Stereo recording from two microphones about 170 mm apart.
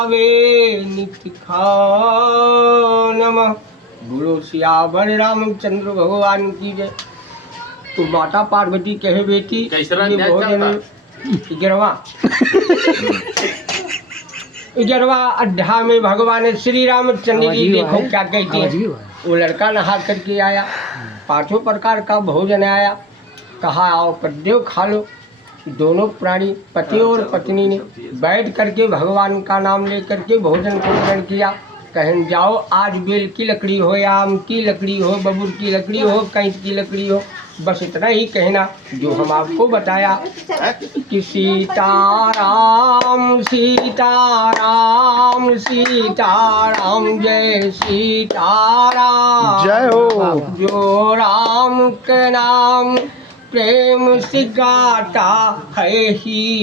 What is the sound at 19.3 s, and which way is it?
Speech, 30° right (ahead or behind).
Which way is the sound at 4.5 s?
35° right (ahead or behind).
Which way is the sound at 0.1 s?
35° right (ahead or behind).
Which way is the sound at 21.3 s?
35° right (ahead or behind).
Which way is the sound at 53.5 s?
30° right (ahead or behind).